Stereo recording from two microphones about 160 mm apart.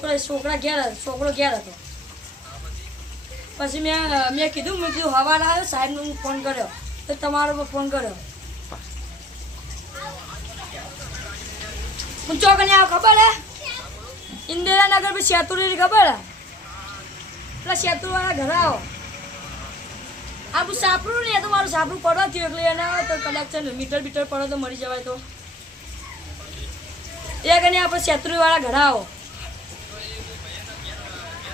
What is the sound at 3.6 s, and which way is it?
A woman's voice, centre (ahead or behind).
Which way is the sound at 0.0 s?
Centre (ahead or behind).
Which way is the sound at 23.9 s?
10° right (ahead or behind).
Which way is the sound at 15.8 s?
15° left (ahead or behind).